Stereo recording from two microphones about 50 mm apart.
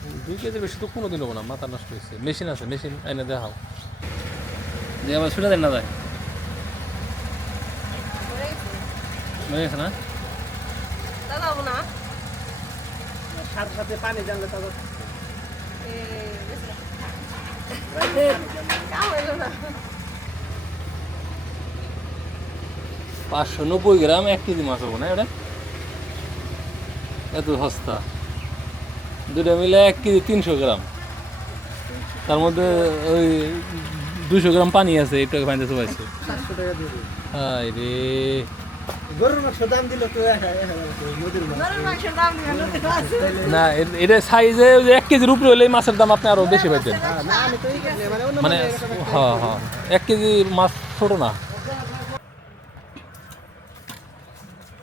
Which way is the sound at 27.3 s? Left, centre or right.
Right.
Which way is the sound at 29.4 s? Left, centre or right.
Centre.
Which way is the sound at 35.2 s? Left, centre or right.
Centre.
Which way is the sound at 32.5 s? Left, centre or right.
Centre.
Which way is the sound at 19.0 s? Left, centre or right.
Right.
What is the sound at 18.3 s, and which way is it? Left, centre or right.
Vehicle, right.